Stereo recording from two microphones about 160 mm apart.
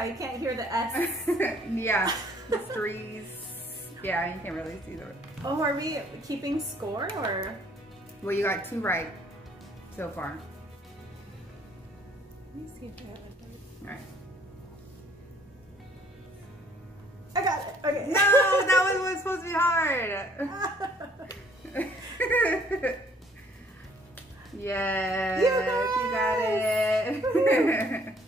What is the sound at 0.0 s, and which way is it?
A woman's voice, 20° right (ahead or behind).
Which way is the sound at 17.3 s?
25° right (ahead or behind).